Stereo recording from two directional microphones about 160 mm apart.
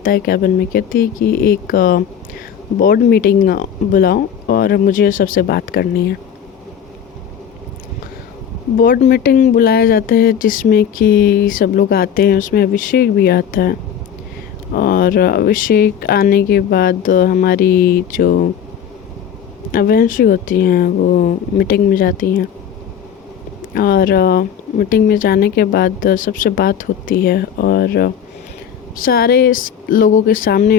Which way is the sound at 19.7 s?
65° left (ahead or behind).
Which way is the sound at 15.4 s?
60° left (ahead or behind).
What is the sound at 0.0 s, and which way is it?
Speech, 70° left (ahead or behind).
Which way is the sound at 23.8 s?
65° left (ahead or behind).